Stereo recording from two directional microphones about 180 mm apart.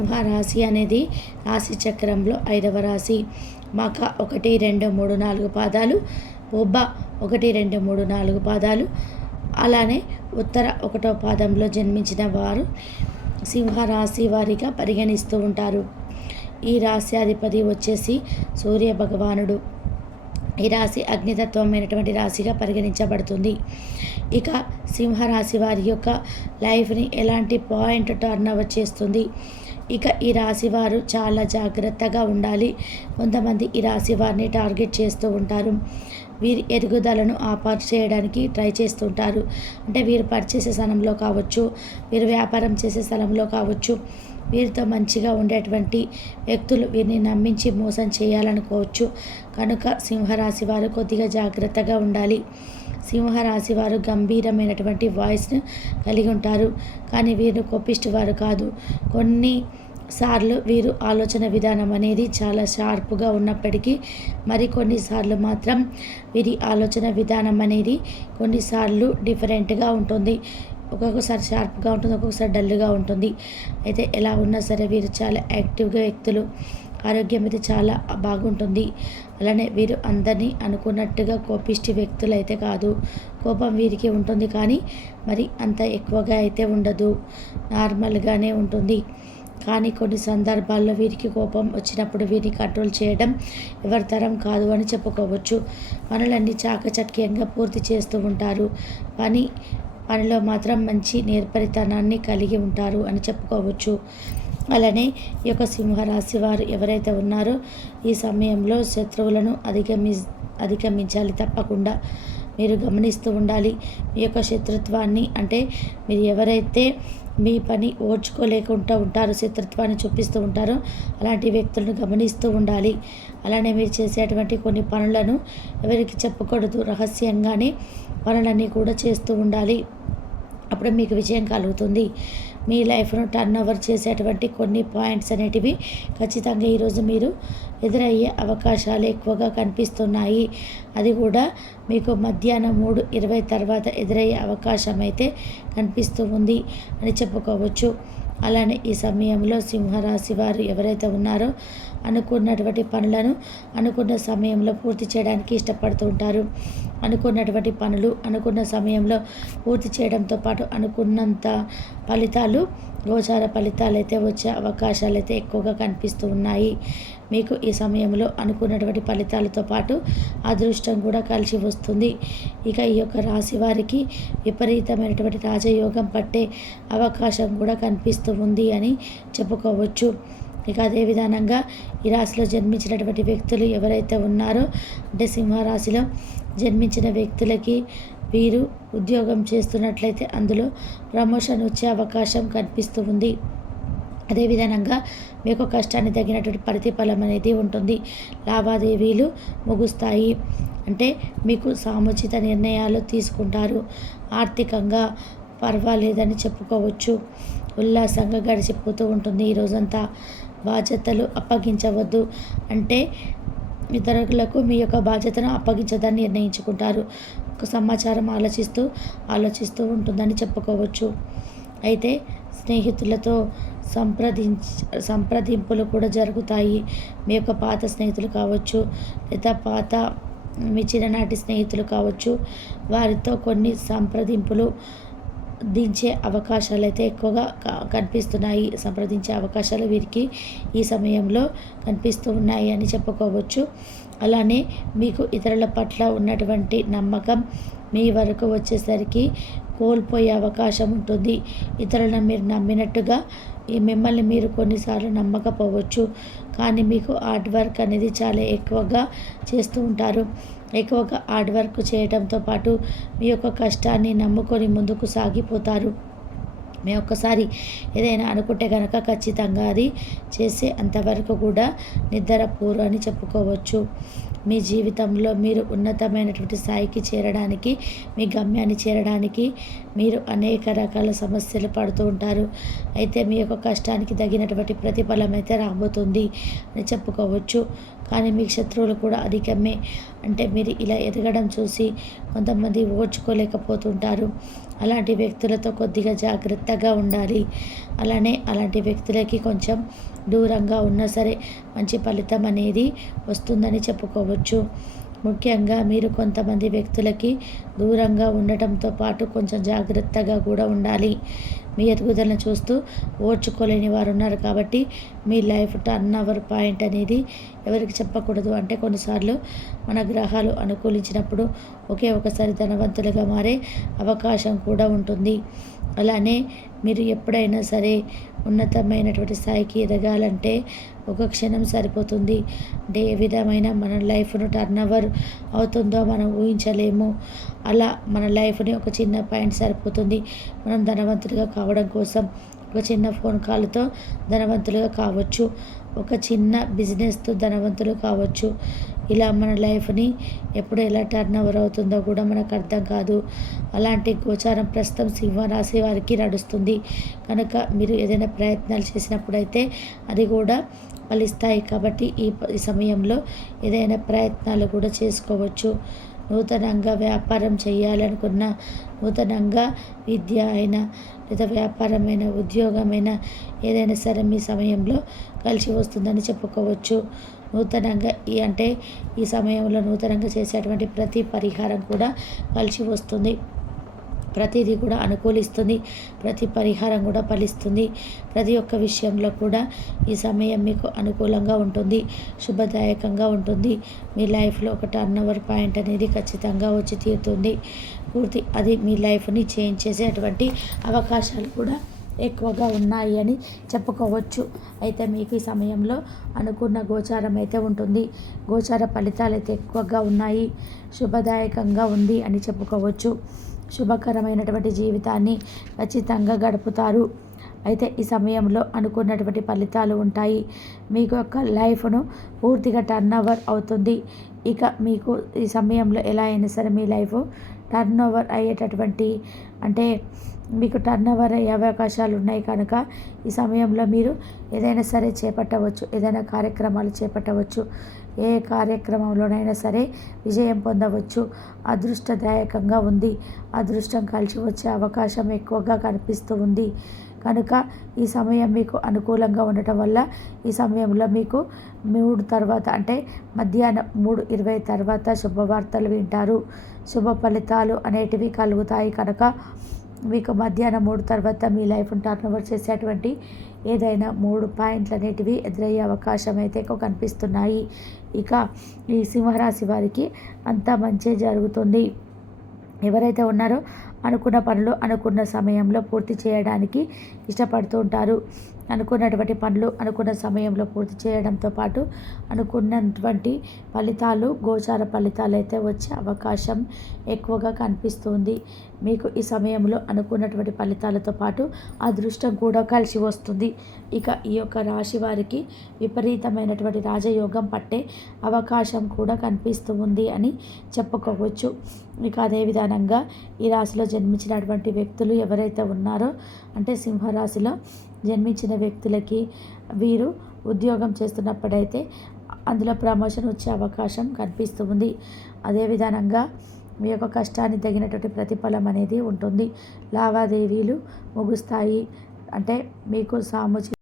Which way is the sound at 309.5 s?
10° left (ahead or behind).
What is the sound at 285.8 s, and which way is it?
Speech, 10° left (ahead or behind).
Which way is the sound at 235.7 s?
10° left (ahead or behind).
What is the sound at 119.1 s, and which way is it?
A woman's voice, 10° left (ahead or behind).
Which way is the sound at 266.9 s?
10° left (ahead or behind).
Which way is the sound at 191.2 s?
10° left (ahead or behind).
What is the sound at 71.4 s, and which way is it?
A woman's voice, 10° left (ahead or behind).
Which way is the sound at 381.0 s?
10° left (ahead or behind).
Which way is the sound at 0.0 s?
10° left (ahead or behind).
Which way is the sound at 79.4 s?
10° left (ahead or behind).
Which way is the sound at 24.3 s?
10° left (ahead or behind).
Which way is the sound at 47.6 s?
10° left (ahead or behind).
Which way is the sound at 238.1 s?
10° left (ahead or behind).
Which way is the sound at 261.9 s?
10° left (ahead or behind).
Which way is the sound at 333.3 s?
10° left (ahead or behind).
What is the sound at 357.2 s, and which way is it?
A woman's voice, 10° left (ahead or behind).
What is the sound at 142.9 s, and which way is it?
Speech, 10° left (ahead or behind).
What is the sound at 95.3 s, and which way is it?
A woman's voice, 10° left (ahead or behind).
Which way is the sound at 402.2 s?
25° left (ahead or behind).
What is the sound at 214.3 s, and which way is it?
A woman's voice, 10° left (ahead or behind).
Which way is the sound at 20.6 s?
10° left (ahead or behind).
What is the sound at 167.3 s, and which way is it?
A woman's voice, 10° left (ahead or behind).